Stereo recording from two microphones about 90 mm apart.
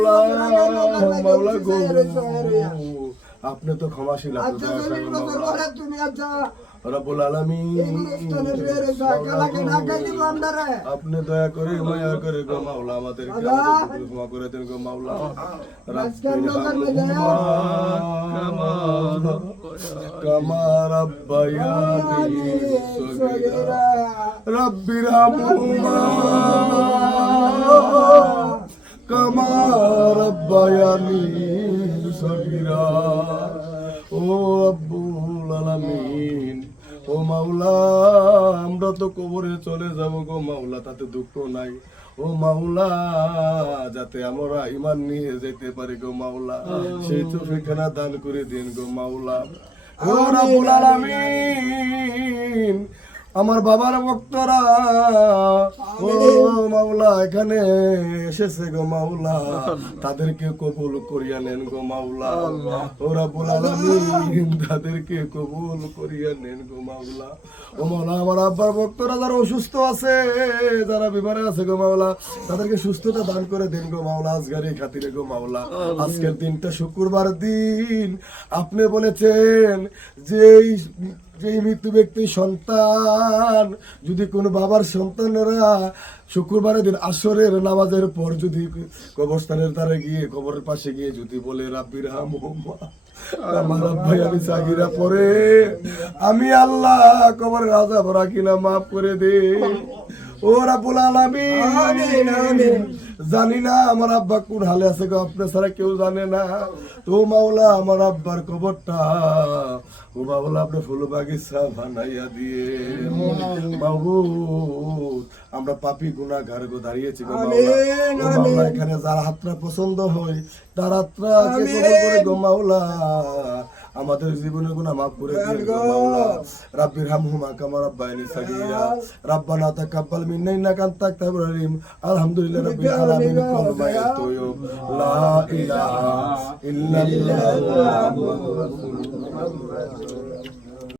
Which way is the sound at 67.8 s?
15° right (ahead or behind).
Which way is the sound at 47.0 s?
20° right (ahead or behind).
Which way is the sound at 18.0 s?
15° right (ahead or behind).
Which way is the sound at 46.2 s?
15° right (ahead or behind).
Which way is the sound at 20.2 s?
10° right (ahead or behind).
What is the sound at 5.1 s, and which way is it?
Speech, 60° right (ahead or behind).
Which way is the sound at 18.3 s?
Centre (ahead or behind).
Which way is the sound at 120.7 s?
20° right (ahead or behind).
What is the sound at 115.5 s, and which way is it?
Speech, 30° right (ahead or behind).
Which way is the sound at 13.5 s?
50° right (ahead or behind).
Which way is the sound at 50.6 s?
20° right (ahead or behind).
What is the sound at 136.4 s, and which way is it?
Male singing, 30° right (ahead or behind).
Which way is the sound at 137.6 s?
60° right (ahead or behind).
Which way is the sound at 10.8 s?
5° right (ahead or behind).